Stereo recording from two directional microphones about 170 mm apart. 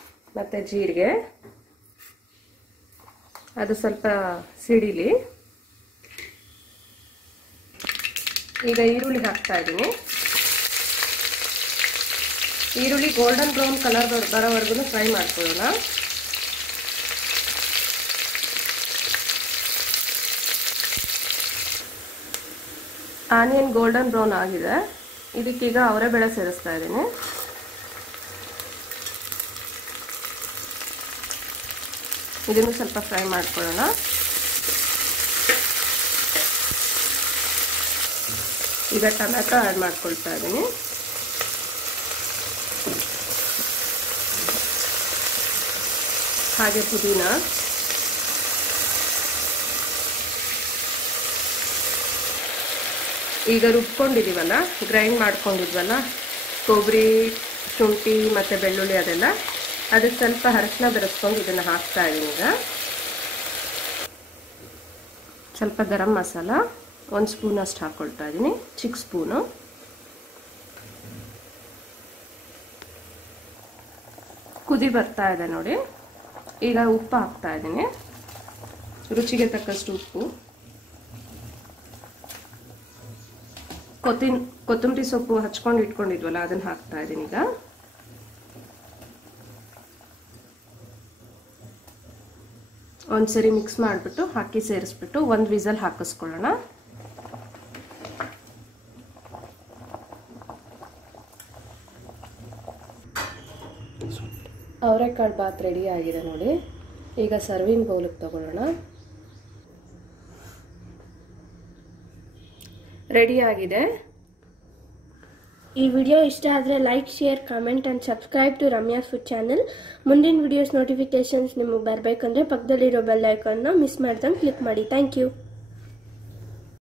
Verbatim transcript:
ಮತ್ತು ಜೀರಿಗೆ ಅದು ಸ್ವಲ್ಪ ಸಿಡಿಲಿ. ಈಗ ಈರುಳ್ಳಿ ಹಾಕ್ತಾ ಇದ್ದೀನಿ. ಈರುಳ್ಳಿ ಗೋಲ್ಡನ್ ಬ್ರೌನ್ ಕಲರ್ ಬರೋವರೆಗೂ ಫ್ರೈ ಮಾಡ್ಕೊಳ್ಳೋಣ. ಆನಿಯನ್ ಗೋಲ್ಡನ್ ಬ್ರೌನ್ ಆಗಿದೆ. ಇದಕ್ಕೀಗ ಅವರೆಬೇಳೆ ಸೇರಿಸ್ತಾ ಇದ್ದೀನಿ. ಇದನ್ನು ಸ್ವಲ್ಪ ಫ್ರೈ ಮಾಡ್ಕೊಳ್ಳೋಣ. ಈಗ ಟೊಮ್ಯಾಟೊ ಆ್ಯಡ್ ಮಾಡ್ಕೊಳ್ತಾ ಇದ್ದೀನಿ. ಹಾಗೆ ಪುದೀನ, ಈಗ ರುಬ್ಕೊಂಡಿದ್ದೀವಲ್ಲ, ಗ್ರೈಂಡ್ ಮಾಡ್ಕೊಂಡಿದ್ವಲ್ಲ ಕೊಬ್ಬರಿ, ಶುಂಠಿ ಮತ್ತು ಬೆಳ್ಳುಳ್ಳಿ ಅದೆಲ್ಲ, ಅದಕ್ಕೆ ಸ್ವಲ್ಪ ಅರಶಿನ ಬೆರೆಸ್ಕೊಂಡು ಇದನ್ನು ಹಾಕ್ತಾ ಇದ್ದೀನಿ. ಈಗ ಸ್ವಲ್ಪ ಗರಂ ಮಸಾಲ ಒಂದು ಸ್ಪೂನ್ ಅಷ್ಟು ಹಾಕ್ಕೊಳ್ತಾ ಇದ್ದೀನಿ, ಚಿಕ್ಕ ಸ್ಪೂನು. ಕುದಿ ಬರ್ತಾ ಇದೆ ನೋಡಿ. ಈಗ ಉಪ್ಪು ಹಾಕ್ತಾ ಇದ್ದೀನಿ, ರುಚಿಗೆ ತಕ್ಕಷ್ಟು ಉಪ್ಪು. ಕೊತ್ತಿನ ಕೊತ್ತಂಬರಿ ಸೊಪ್ಪು ಹಚ್ಕೊಂಡು ಇಟ್ಕೊಂಡಿದ್ವಲ್ಲ ಅದನ್ನು ಹಾಕ್ತಾ ಇದ್ದೀನಿ. ಈಗ ಒಂದ್ಸರಿ ಮಿಕ್ಸ್ ಮಾಡಿಬಿಟ್ಟು ಹಾಕಿ ಸೇರಿಸ್ಬಿಟ್ಟು ಒಂದು ವಿಸಲ್ ಹಾಕಿಸ್ಕೊಳ್ಳೋಣ. ಅವರೆಕಾಳು ಬಾತ್ ರೆಡಿ ಆಗಿದೆ ನೋಡಿ. ಈಗ ಸರ್ವಿಂಗ್ ಬೌಲಿಗೆ ತಗೊಳ್ಳೋಣ. ರೆಡಿ ಆಗಿದೆ. ಈ ವಿಡಿಯೋ ಇಷ್ಟ ಆದರೆ like, share, comment and subscribe to Ramya's food channel. ಮುಂದಿನ ವಿಡಿಯೋಸ್ ನೋಟಿಫಿಕೇಶನ್ಸ್ ನಿಮಗೆ ಬರಬೇಕಂದ್ರೆ ಪಕ್ಕದಲ್ಲಿರೋ ಬೆಲ್ ಐಕಾನ್ನ ಮಿಸ್ ಮಾಡ್ದಂಗೆ ಕ್ಲಿಕ್ ಮಾಡಿ. Thank you.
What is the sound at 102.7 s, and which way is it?
Boiling, 10° left (ahead or behind).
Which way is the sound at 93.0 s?
10° left (ahead or behind).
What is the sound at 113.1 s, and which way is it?
A woman's voice, 50° right (ahead or behind).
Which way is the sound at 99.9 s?
5° left (ahead or behind).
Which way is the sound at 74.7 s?
10° right (ahead or behind).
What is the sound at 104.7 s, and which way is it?
A woman's voice, 35° right (ahead or behind).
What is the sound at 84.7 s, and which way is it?
A woman's voice, centre (ahead or behind).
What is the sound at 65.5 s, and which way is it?
Speech, centre (ahead or behind).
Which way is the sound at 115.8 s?
30° right (ahead or behind).